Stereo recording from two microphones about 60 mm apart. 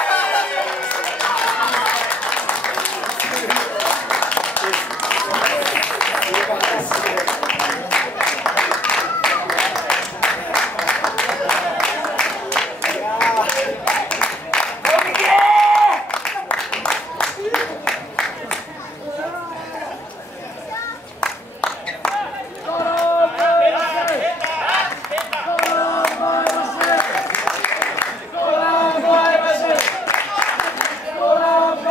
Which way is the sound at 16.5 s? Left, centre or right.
Centre.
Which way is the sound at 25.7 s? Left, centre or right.
Left.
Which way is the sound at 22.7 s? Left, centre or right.
Left.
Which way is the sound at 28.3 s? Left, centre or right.
Left.